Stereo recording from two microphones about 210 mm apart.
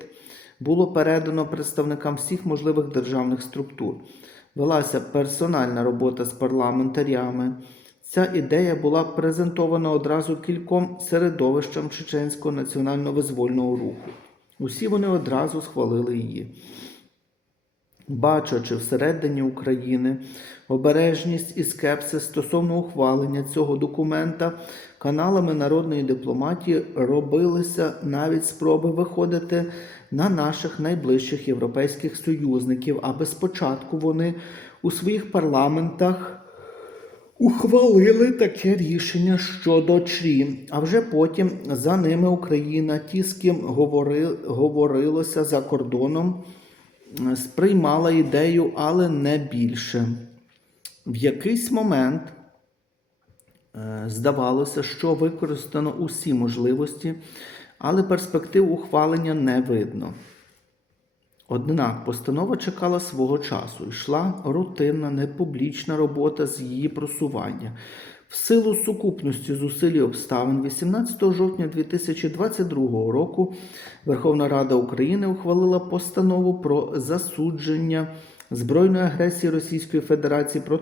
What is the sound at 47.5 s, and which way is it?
Speech, 55° left (ahead or behind).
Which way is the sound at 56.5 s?
50° left (ahead or behind).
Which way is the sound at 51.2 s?
5° left (ahead or behind).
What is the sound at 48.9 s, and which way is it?
Speech, 50° left (ahead or behind).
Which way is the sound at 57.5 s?
10° left (ahead or behind).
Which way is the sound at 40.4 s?
10° left (ahead or behind).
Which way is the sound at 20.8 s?
10° left (ahead or behind).